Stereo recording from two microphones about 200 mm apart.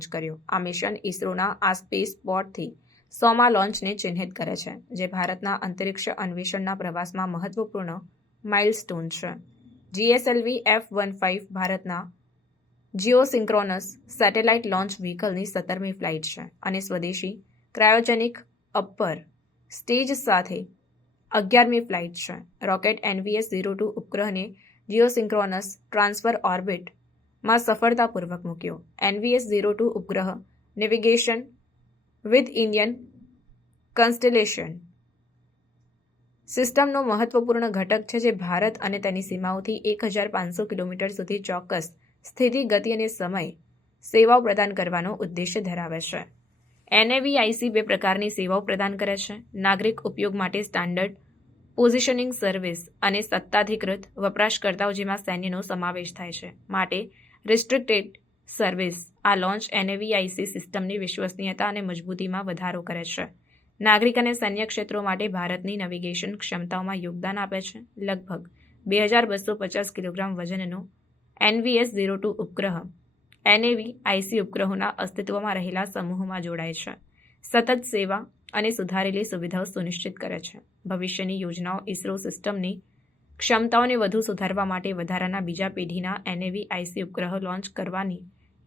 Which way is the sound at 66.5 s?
5° left (ahead or behind).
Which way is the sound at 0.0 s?
15° left (ahead or behind).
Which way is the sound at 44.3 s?
15° left (ahead or behind).